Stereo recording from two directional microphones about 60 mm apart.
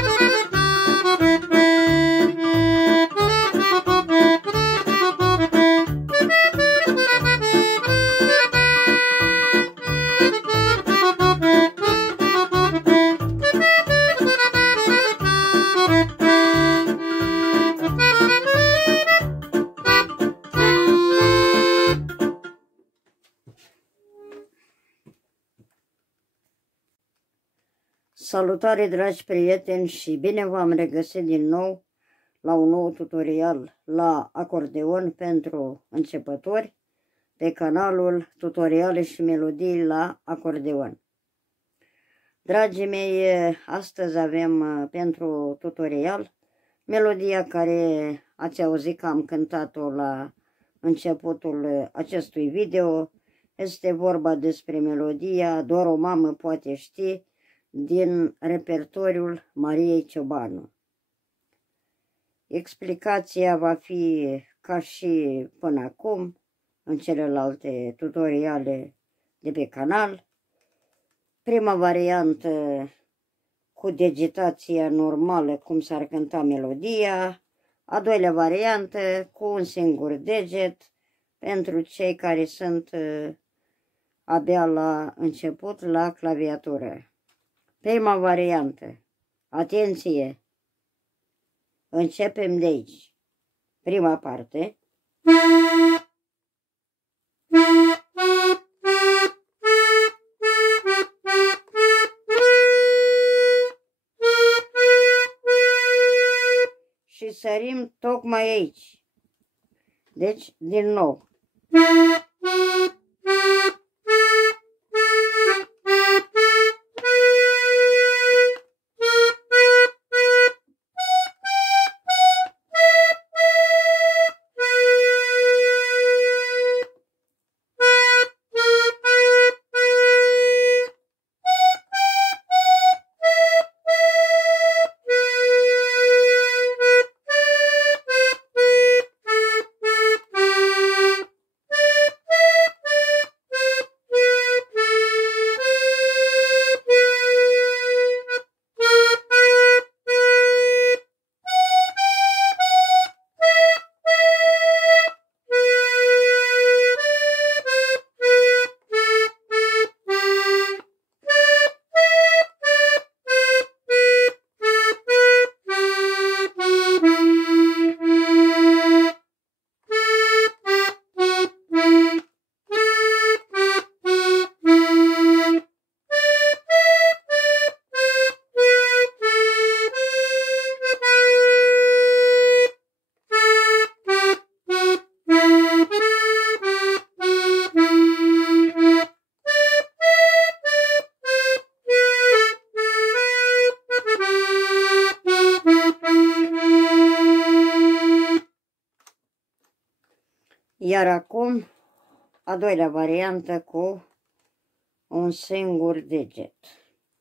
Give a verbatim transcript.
Salutare, dragi prieteni, și bine v-am regăsit din nou la un nou tutorial la acordeon pentru începători pe canalul Tutoriale și Melodii la acordeon. Dragii mei, astăzi avem pentru tutorial melodia care ați auzit că am cântat-o la începutul acestui video. Este vorba despre melodia Doar o mamă poate ști din repertoriul Mariei Ciobanu. Explicația va fi ca și până acum în celelalte tutoriale de pe canal. Prima variantă cu digitația normală, cum s-ar cânta melodia. A doilea variantă cu un singur deget pentru cei care sunt abia la început la claviatură. Prima variantă. Atenție! Începem de aici. Prima parte. Și sărim tocmai aici. Deci, din nou. Iar acum, a doilea variantă cu un singur deget.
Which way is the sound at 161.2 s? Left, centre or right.
Left.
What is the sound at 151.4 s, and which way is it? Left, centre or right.
Music, centre.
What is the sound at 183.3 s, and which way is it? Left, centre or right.
Accordion, left.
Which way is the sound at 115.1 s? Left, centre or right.
Left.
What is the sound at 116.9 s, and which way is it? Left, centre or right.
Music, left.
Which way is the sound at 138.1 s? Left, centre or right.
Left.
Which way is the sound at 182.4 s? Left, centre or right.
Left.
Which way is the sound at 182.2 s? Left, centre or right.
Left.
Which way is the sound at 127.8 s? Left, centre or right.
Left.